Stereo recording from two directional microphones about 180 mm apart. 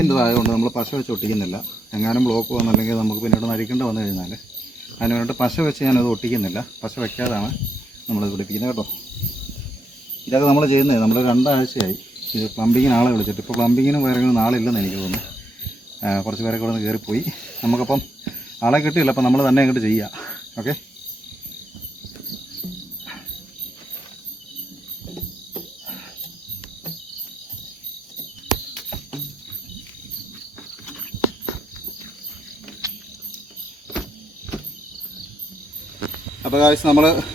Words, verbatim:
ഇതായതുകൊണ്ട് നമ്മൾ പശ വെച്ച് ഒട്ടിക്കുന്നില്ല. എങ്ങാനും ബ്ലോക്ക് വന്നില്ലെങ്കിൽ നമുക്ക് പിന്നീട് നഴിക്കേണ്ടി വന്നു കഴിഞ്ഞാൽ അതിന് വേണ്ടിയിട്ട് പശ വെച്ച് ഞാനത് ഒട്ടിക്കുന്നില്ല. പശ വയ്ക്കാതാണ് നമ്മളിത് പിടിപ്പിക്കുന്നത് കേട്ടോ. ഇതൊക്കെ നമ്മൾ ചെയ്യുന്നത് നമ്മൾ രണ്ടാഴ്ചയായി ഇത് പ്ലംബിങ്ങിന് ആളെ വിളിച്ചിട്ട്. ഇപ്പോൾ പ്ലംബിങ്ങിനും വയറിങ്ങിനും നാളില്ലെന്ന് എനിക്ക് തോന്നുന്നു. കുറച്ച് പേരൊക്കെ ഇവിടെ നിന്ന് കയറിപ്പോയി. നമുക്കപ്പം ആളെ കിട്ടിയില്ല. അപ്പം നമ്മൾ തന്നെ അങ്ങോട്ട് ചെയ്യുക. ഓക്കെ, അപ്പോൾ ഗായ്സ് നമ്മൾ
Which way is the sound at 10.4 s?
30° left (ahead or behind).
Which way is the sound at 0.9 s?
20° left (ahead or behind).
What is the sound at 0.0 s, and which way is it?
Speech, 15° left (ahead or behind).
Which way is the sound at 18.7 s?
10° left (ahead or behind).